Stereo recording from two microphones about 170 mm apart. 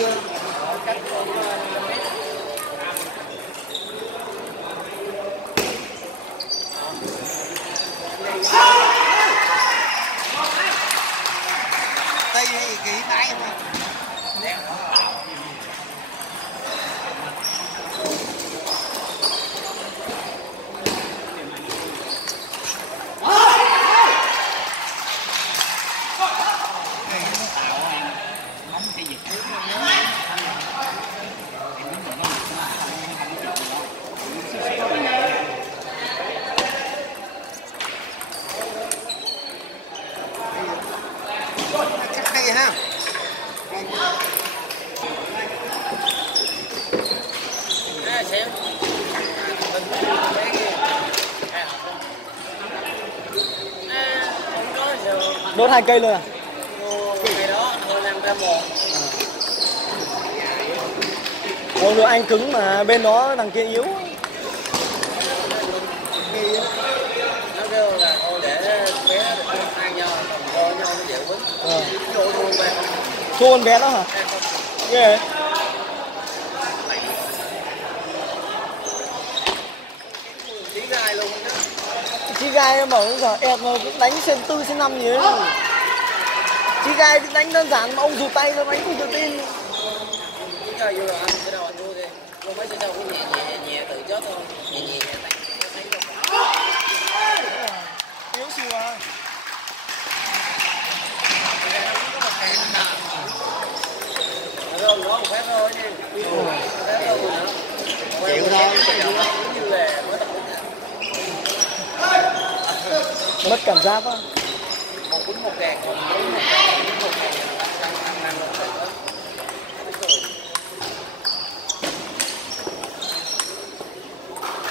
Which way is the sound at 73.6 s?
25° left (ahead or behind).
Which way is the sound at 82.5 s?
25° left (ahead or behind).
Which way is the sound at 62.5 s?
25° left (ahead or behind).